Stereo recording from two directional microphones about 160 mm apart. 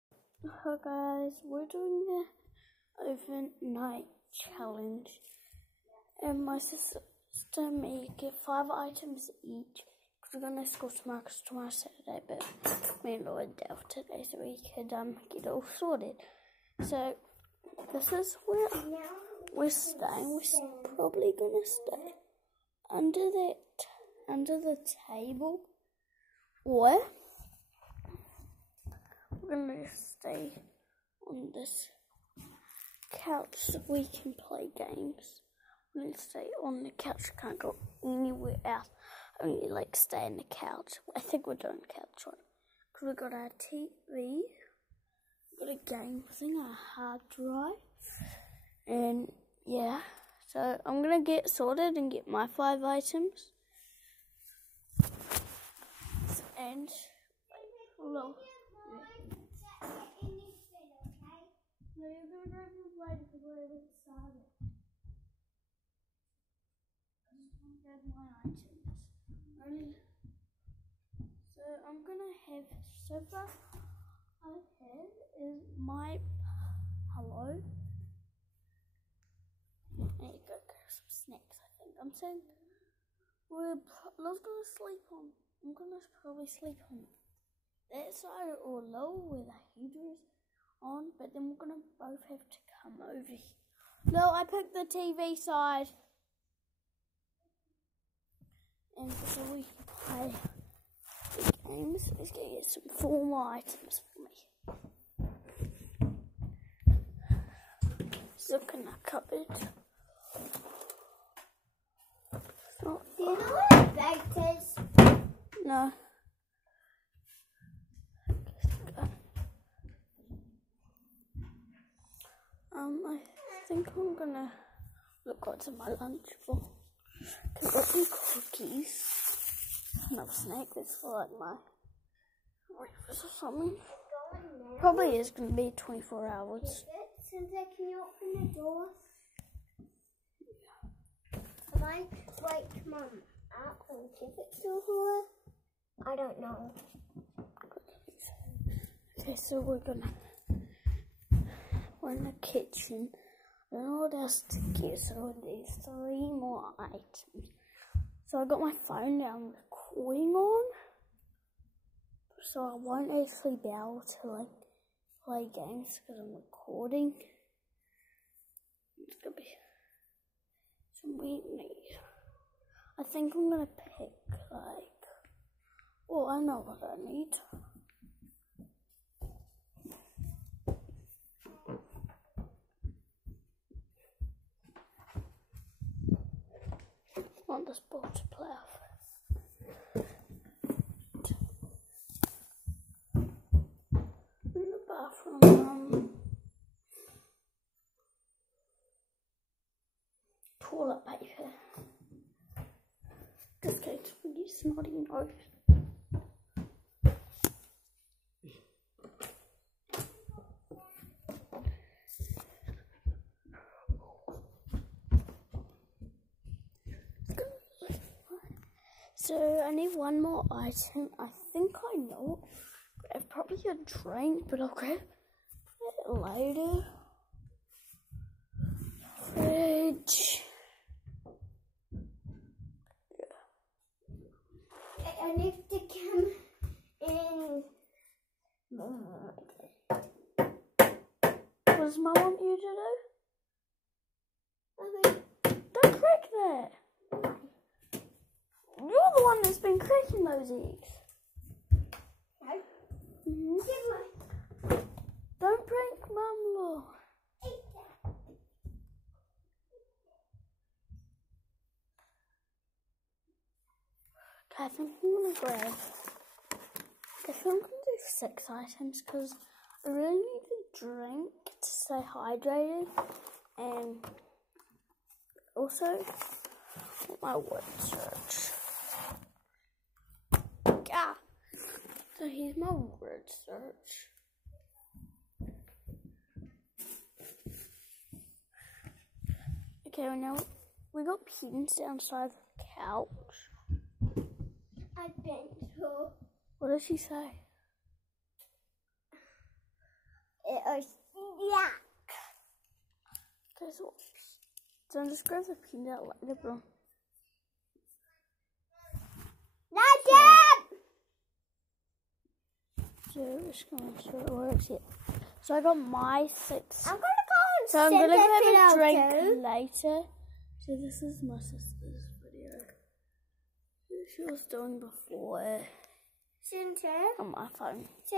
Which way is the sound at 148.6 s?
25° right (ahead or behind).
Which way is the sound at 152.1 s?
15° right (ahead or behind).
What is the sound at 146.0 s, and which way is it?
A woman's voice, 5° left (ahead or behind).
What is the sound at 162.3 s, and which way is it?
Speech, 10° right (ahead or behind).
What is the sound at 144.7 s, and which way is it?
Child singing, 30° left (ahead or behind).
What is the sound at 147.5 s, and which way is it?
Whispering, 10° right (ahead or behind).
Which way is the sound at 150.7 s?
5° right (ahead or behind).